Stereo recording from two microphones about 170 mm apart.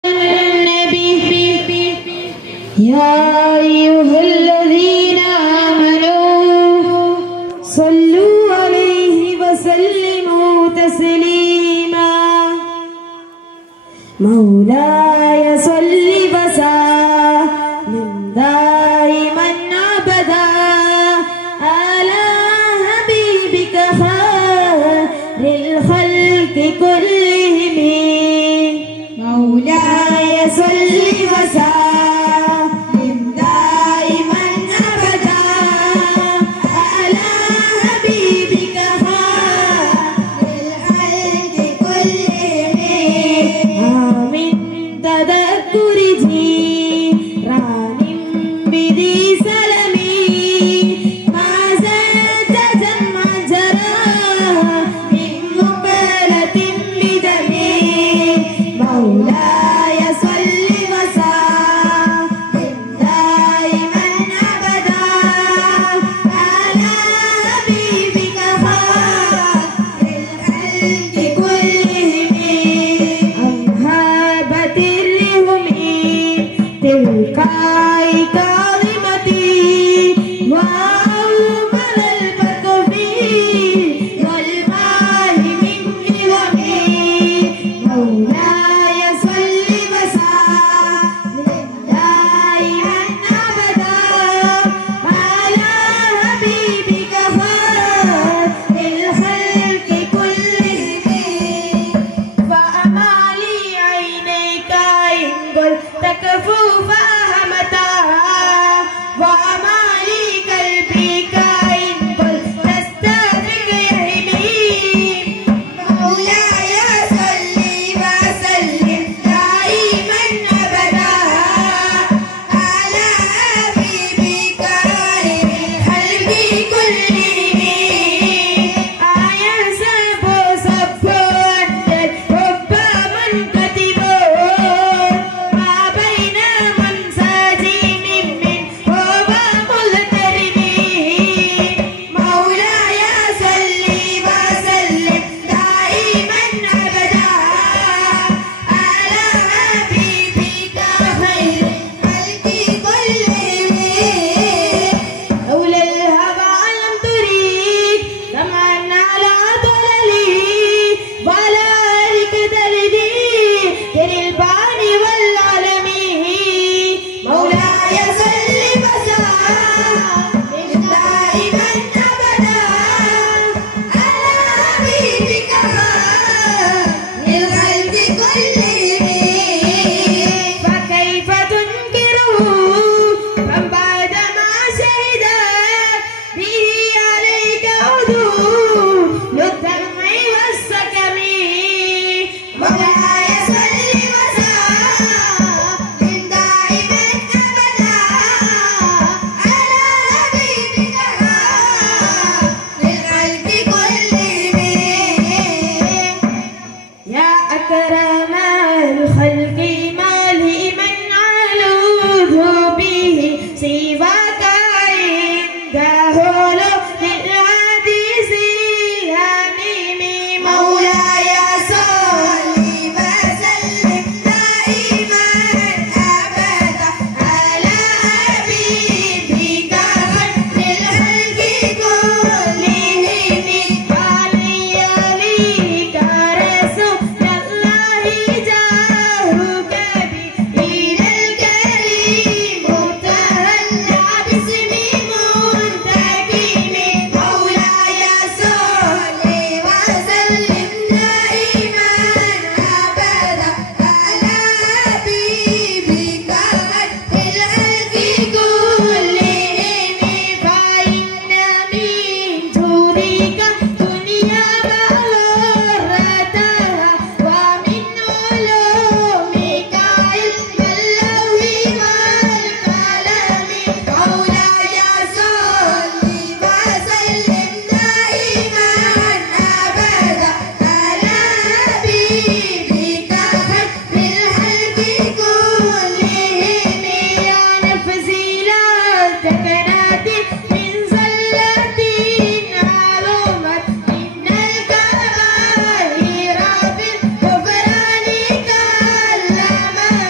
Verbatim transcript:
يا أيها الذين آمنوا صلوا عليه وسلموا تسليما مولاي صل وسلم دائما أبدا على حبيبك خير الخلق كلهم مولاي صل وسلم تمنى على ضلالي وعلى آلك درجي ترى الباري والعالمين مولاي صل وسلم دائما أبدا على حبيبك للخلق كلهم فكيف تنكره من بعد ما شهدت به عليك عدول الدمع والسكم مولاي صل وسلم دائما أبدا على حبيبك للخلق كلهم يا أكرم الخلق ما لي من ألوذ به سواك عنده للحديث الحميم مولاي صل وسلم دائما أبدا على حبيبك للخلق كلهم ولياليك رسول الله جاهك إلى الكريم مبتهلا باسم منتقم مولاي صل وسلم دائما أبدا على حبيبك للخلق كلهم فإن من جودك دنيا وغرتها ومن علومك علم اللوح والقلم مولاي صل وسلم دائما أبدا على حبيبك للخلق كلهم يا نفسي لا تكنتي من زلة علمت إن الكبائر في الغفران كالأمم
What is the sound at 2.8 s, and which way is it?
Female singing, 25° left (ahead or behind).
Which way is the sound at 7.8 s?
30° left (ahead or behind).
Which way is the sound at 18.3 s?
30° left (ahead or behind).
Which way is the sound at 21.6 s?
30° left (ahead or behind).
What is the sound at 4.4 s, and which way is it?
Music, 25° left (ahead or behind).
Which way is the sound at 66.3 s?
30° left (ahead or behind).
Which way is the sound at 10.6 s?
30° left (ahead or behind).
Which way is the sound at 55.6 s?
30° left (ahead or behind).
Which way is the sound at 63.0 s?
30° left (ahead or behind).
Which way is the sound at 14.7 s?
30° left (ahead or behind).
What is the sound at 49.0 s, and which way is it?
Music, 30° left (ahead or behind).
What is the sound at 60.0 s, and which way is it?
Music, 30° left (ahead or behind).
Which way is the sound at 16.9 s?
30° left (ahead or behind).